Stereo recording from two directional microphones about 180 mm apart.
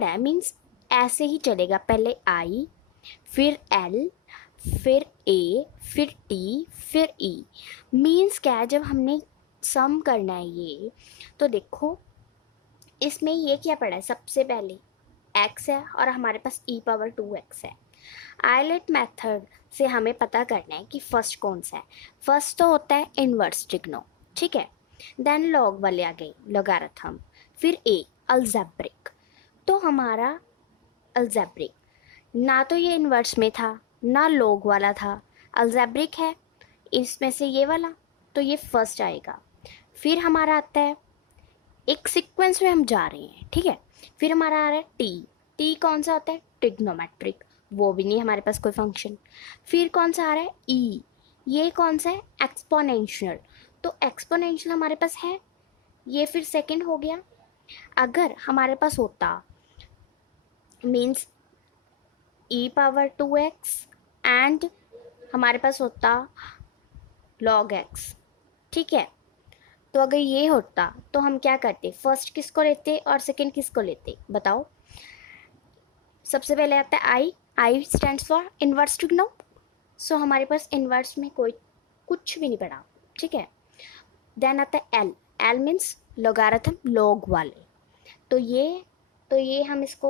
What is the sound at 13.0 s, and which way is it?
A woman's voice, 70° left (ahead or behind).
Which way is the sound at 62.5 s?
60° left (ahead or behind).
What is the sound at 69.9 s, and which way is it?
A woman's voice, 50° left (ahead or behind).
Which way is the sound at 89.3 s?
45° left (ahead or behind).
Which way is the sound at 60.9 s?
65° left (ahead or behind).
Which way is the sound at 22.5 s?
65° left (ahead or behind).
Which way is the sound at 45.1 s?
65° left (ahead or behind).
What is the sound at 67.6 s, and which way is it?
A woman's voice, 60° left (ahead or behind).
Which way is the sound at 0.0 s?
65° left (ahead or behind).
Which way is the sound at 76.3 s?
60° left (ahead or behind).